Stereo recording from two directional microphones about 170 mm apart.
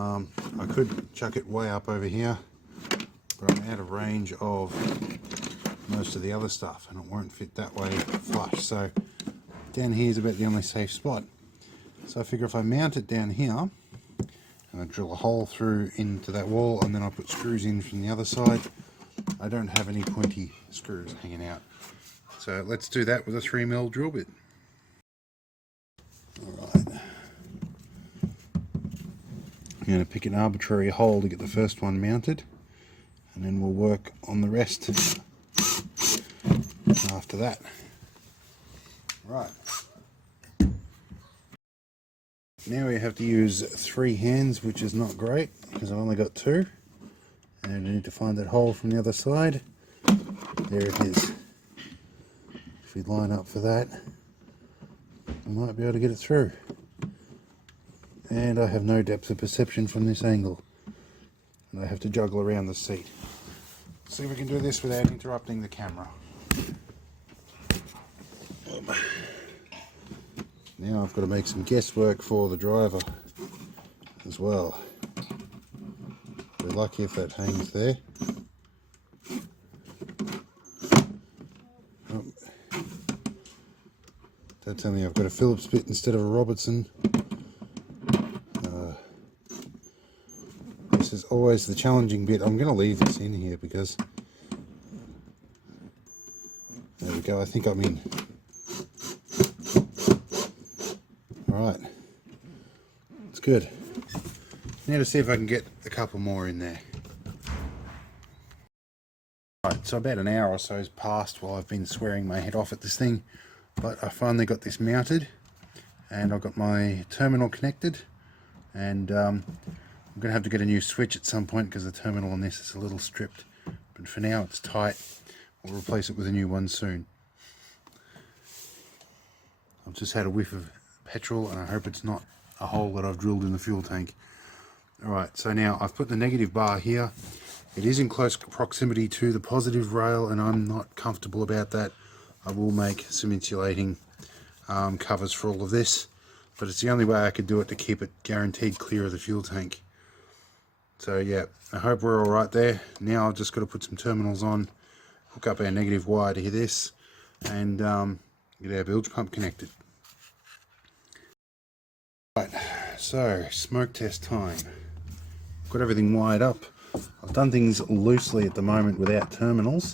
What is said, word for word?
Um, I could chuck it way up over here, but I'm out of range of most of the other stuff and it won't fit that way flush. So down here is about the only safe spot. So I figure if I mount it down here and I drill a hole through into that wall and then I put screws in from the other side, I don't have any pointy screws hanging out. So let's do that with a three mil drill bit. Alright, I'm going to pick an arbitrary hole to get the first one mounted, and then we'll work on the rest after that. Right. Now we have to use three hands, which is not great because I've only got two. And I need to find that hole from the other side. There it is. If we line up for that, I might be able to get it through. And I have no depth of perception from this angle. And I have to juggle around the seat. See if we can do this without interrupting the camera. Now I've got to make some guesswork for the driver as well. We're lucky if that hangs there. Oh. Don't tell me I've got a Phillips bit instead of a Robertson. Uh, this is always the challenging bit. I'm going to leave this in here because... There we go, I think I'm in. Alright, it's good. Now to see if I can get a couple more in there. Alright, so about an hour or so has passed while I've been swearing my head off at this thing, but I finally got this mounted and I've got my terminal connected, and um, I'm going to have to get a new switch at some point because the terminal on this is a little stripped, but for now it's tight. We'll replace it with a new one soon. I've just had a whiff of petrol and I hope it's not a hole that I've drilled in the fuel tank. Alright, so now I've put the negative bar here. It is in close proximity to the positive rail and I'm not comfortable about that. I will make some insulating um, covers for all of this, but it's the only way I could do it to keep it guaranteed clear of the fuel tank. So yeah, I hope we're alright there. Now I've just got to put some terminals on, hook up our negative wire to this, and um, get our bilge pump connected. Right, so smoke test time. Got everything wired up. I've done things loosely at the moment without terminals.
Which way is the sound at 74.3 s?
30° right (ahead or behind).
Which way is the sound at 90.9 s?
35° right (ahead or behind).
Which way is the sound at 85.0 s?
30° right (ahead or behind).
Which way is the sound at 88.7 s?
35° right (ahead or behind).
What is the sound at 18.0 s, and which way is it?
Speech, 25° left (ahead or behind).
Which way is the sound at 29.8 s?
5° left (ahead or behind).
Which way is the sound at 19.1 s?
5° right (ahead or behind).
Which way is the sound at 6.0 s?
30° left (ahead or behind).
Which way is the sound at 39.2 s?
20° left (ahead or behind).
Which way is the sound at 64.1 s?
10° left (ahead or behind).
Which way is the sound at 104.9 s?
10° right (ahead or behind).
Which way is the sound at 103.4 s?
30° right (ahead or behind).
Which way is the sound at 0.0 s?
Centre (ahead or behind).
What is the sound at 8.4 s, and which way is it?
Speech, 5° left (ahead or behind).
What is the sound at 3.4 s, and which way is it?
Speech, 5° left (ahead or behind).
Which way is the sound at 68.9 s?
30° right (ahead or behind).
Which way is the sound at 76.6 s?
30° right (ahead or behind).